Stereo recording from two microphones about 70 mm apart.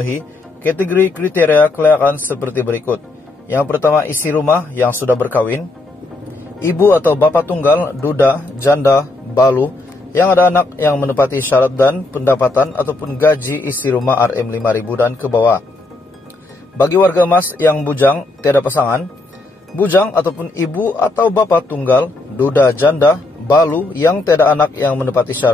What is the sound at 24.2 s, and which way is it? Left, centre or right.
A man's voice, left.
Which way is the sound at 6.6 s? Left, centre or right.
Left.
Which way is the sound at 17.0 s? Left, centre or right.
Left.